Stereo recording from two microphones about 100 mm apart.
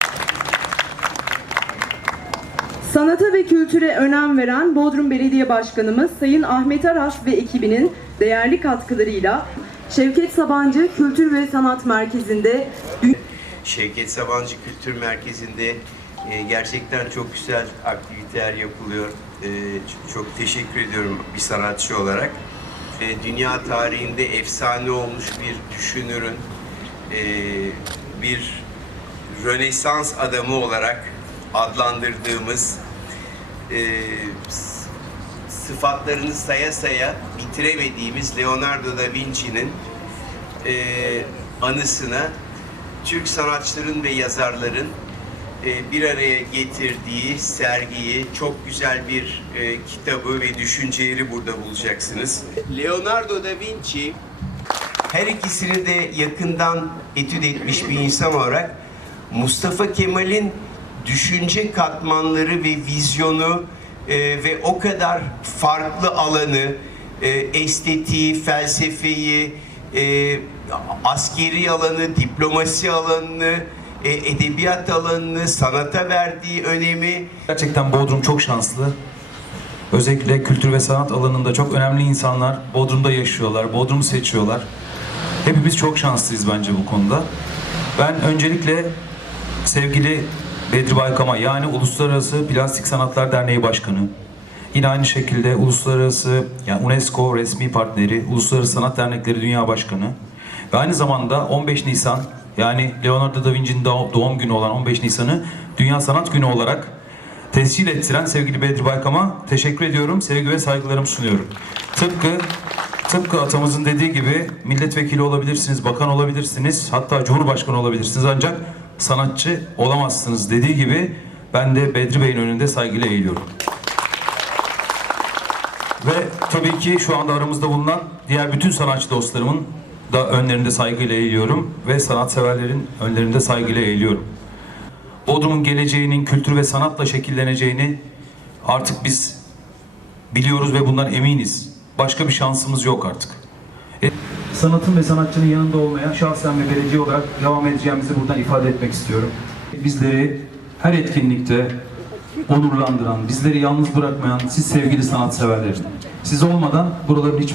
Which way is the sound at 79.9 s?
25° left (ahead or behind).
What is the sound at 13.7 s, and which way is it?
Speech, 25° left (ahead or behind).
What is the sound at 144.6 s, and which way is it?
A man's voice, 35° right (ahead or behind).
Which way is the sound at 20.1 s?
25° left (ahead or behind).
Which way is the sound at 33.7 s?
25° left (ahead or behind).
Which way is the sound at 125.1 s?
15° right (ahead or behind).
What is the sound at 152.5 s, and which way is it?
A man's voice, 20° right (ahead or behind).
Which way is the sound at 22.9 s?
25° left (ahead or behind).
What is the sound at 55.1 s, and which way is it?
Speech, 30° left (ahead or behind).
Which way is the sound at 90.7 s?
20° left (ahead or behind).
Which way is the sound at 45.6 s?
25° left (ahead or behind).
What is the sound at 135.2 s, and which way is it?
A man's voice, 20° left (ahead or behind).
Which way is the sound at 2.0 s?
5° right (ahead or behind).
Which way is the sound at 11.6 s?
25° left (ahead or behind).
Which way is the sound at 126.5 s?
25° left (ahead or behind).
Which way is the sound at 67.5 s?
25° left (ahead or behind).